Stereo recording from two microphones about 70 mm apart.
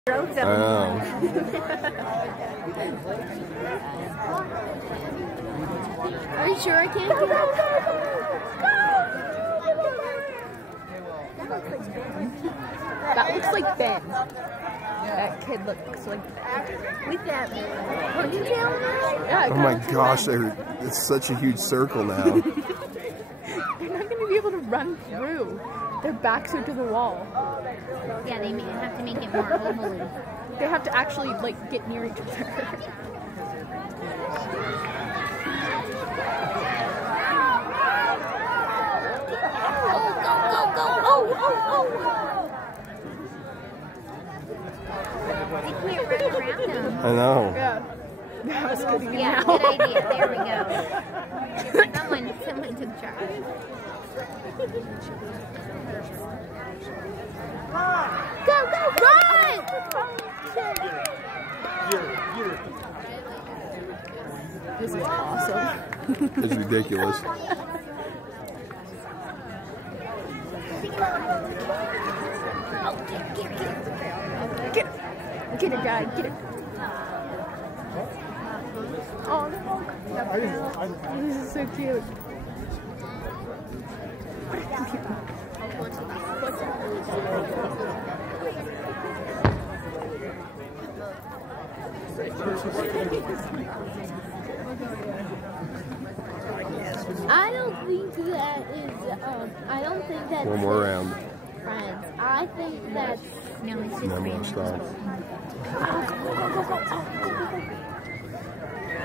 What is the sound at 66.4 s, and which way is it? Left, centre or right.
Speech, right.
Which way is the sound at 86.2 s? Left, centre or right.
Right.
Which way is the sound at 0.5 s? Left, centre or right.
Right.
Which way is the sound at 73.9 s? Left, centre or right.
Right.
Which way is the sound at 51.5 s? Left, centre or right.
Right.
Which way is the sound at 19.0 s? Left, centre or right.
Right.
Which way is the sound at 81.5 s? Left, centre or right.
Right.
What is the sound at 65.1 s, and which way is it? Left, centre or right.
Speech, right.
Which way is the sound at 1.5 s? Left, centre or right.
Right.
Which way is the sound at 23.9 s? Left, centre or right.
Right.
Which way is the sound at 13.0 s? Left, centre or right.
Right.